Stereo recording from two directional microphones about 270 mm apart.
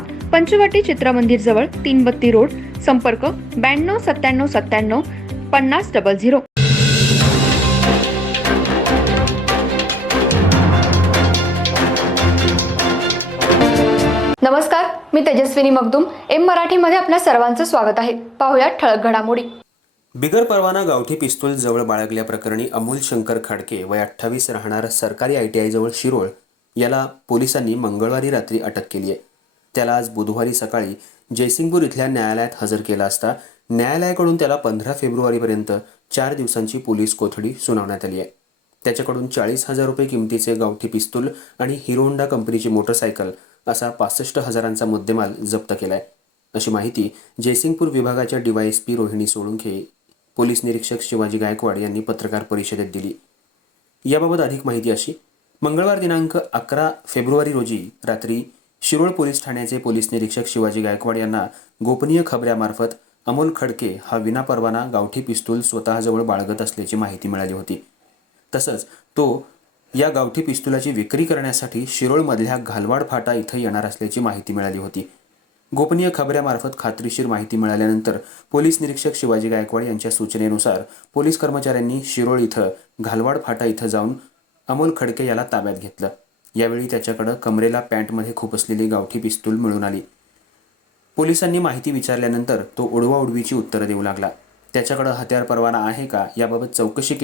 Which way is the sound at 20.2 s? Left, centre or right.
Left.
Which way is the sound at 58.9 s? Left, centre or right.
Left.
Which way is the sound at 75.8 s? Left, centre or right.
Left.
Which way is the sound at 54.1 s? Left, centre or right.
Left.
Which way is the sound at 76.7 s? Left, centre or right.
Centre.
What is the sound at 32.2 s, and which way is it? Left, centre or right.
Speech, centre.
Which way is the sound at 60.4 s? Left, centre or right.
Left.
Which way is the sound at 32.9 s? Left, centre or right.
Left.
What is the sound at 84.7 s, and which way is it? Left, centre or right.
Speech, left.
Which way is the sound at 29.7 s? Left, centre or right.
Left.